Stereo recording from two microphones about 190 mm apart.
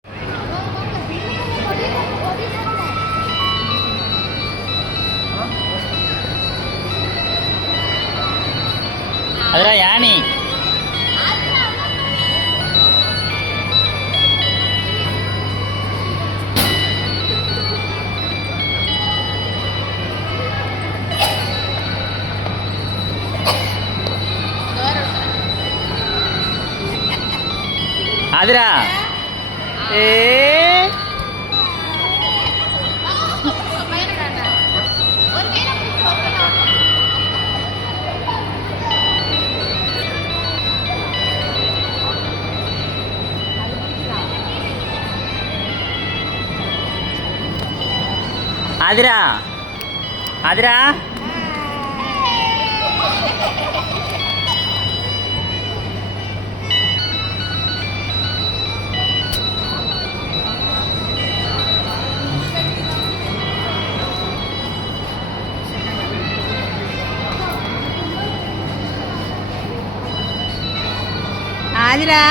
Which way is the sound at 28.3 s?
15° right (ahead or behind).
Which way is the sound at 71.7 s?
5° right (ahead or behind).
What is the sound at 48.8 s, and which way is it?
Speech, 15° right (ahead or behind).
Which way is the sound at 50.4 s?
10° right (ahead or behind).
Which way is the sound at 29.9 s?
15° right (ahead or behind).